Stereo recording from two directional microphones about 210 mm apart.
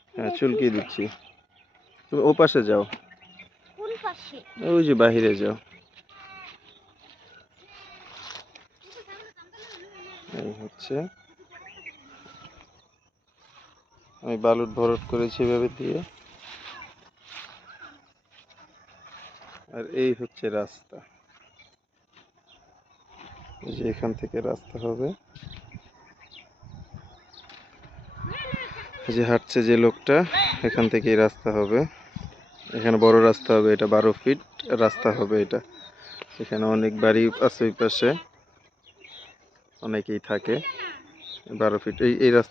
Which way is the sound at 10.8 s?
Centre (ahead or behind).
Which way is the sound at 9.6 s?
15° left (ahead or behind).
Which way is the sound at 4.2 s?
5° right (ahead or behind).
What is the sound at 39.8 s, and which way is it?
Speech, 5° right (ahead or behind).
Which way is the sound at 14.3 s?
Centre (ahead or behind).